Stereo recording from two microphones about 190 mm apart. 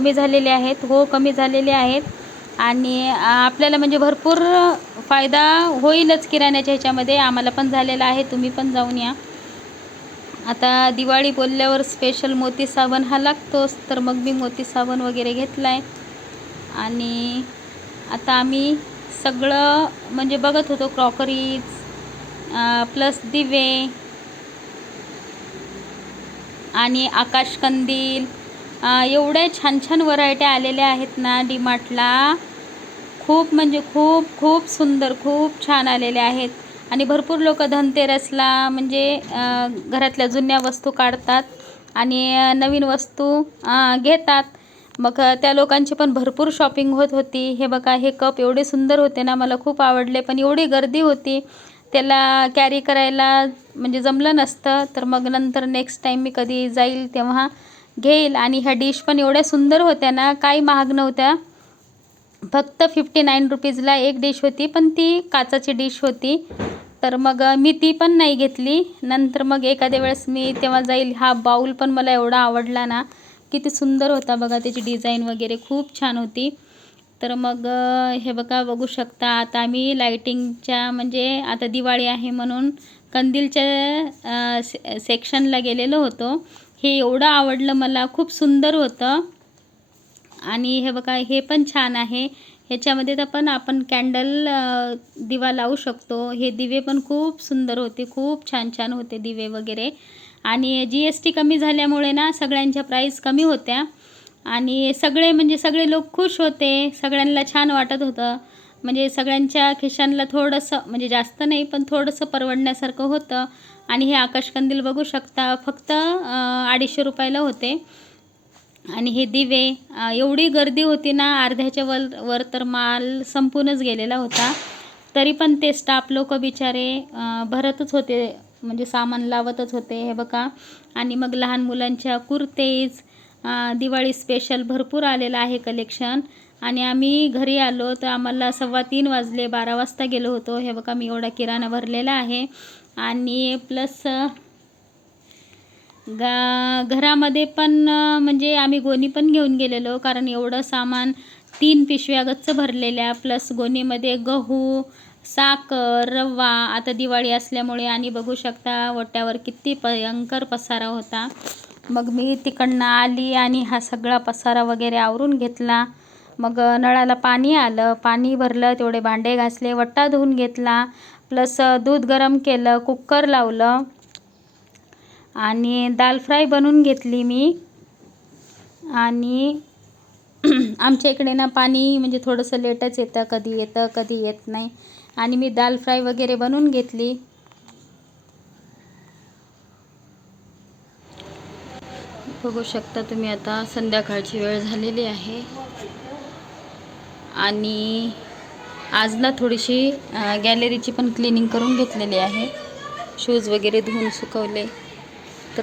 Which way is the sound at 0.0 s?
35° left (ahead or behind).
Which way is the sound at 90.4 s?
10° left (ahead or behind).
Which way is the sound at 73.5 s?
10° left (ahead or behind).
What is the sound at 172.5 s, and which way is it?
A woman's voice, centre (ahead or behind).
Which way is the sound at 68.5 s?
Centre (ahead or behind).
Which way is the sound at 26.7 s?
Centre (ahead or behind).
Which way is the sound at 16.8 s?
30° left (ahead or behind).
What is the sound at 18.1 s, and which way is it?
A woman's voice, 5° left (ahead or behind).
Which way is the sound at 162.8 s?
Centre (ahead or behind).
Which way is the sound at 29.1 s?
Centre (ahead or behind).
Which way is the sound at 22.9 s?
35° left (ahead or behind).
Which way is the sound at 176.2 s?
5° left (ahead or behind).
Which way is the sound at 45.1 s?
Centre (ahead or behind).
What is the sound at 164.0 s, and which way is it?
A woman's voice, 5° left (ahead or behind).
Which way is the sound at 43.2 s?
20° left (ahead or behind).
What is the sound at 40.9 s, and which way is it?
A woman's voice, 45° left (ahead or behind).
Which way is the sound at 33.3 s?
Centre (ahead or behind).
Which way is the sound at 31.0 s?
Centre (ahead or behind).